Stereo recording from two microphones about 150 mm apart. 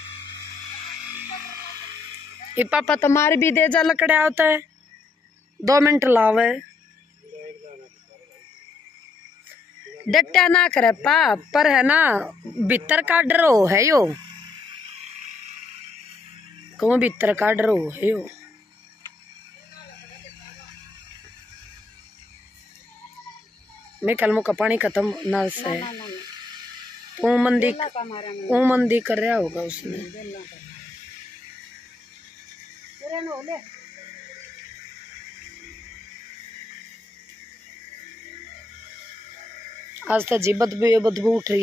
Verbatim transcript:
ये पापा तुम्हारे भी दे जा लकड़े होता है दो मिनट लावे डट्या ना करे पा पर है ना भीतर का डरो है यो कहूँ भीतर का डरो है यो मैं कलमों का पानी खत्म नल से वो मंदी वो मंदी कर रहा होगा उसने आज तो जी बदबू बदबू उठ रही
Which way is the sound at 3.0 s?
15° left (ahead or behind).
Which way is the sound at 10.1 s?
5° left (ahead or behind).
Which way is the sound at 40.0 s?
15° right (ahead or behind).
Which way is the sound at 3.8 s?
10° right (ahead or behind).